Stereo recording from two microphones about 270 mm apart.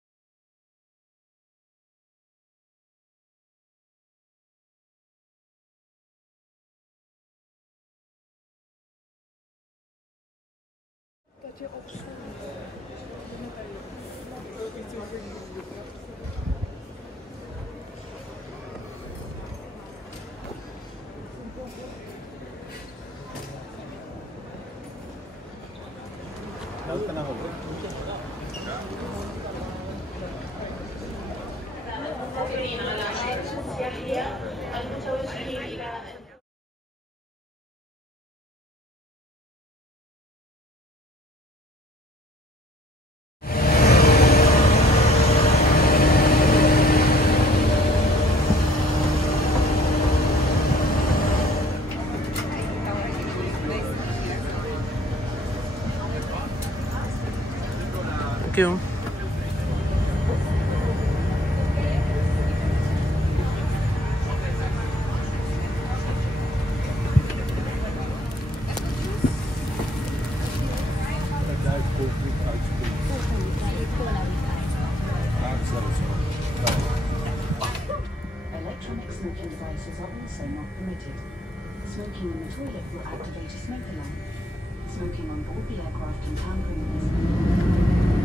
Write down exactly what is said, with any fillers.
Dat je op school welke nou ook? Thank you. Electronic smoking devices are also not permitted. Smoking in the toilet will activate a smoke alarm. Smoking on board the aircraft and tampering with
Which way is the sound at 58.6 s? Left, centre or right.
Centre.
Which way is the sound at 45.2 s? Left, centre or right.
Left.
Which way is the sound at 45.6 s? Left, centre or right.
Left.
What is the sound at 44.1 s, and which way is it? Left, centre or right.
Vehicle, left.